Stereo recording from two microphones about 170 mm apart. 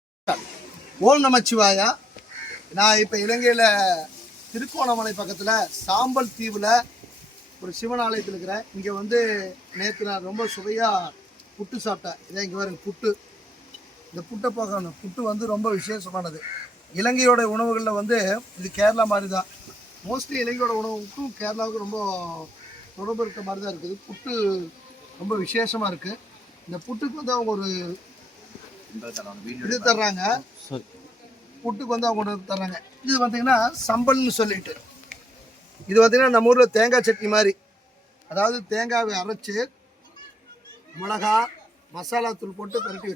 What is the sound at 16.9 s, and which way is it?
A man's voice, centre (ahead or behind).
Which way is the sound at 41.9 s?
Centre (ahead or behind).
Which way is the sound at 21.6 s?
5° left (ahead or behind).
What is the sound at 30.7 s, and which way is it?
Speech, 30° left (ahead or behind).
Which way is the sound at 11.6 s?
20° left (ahead or behind).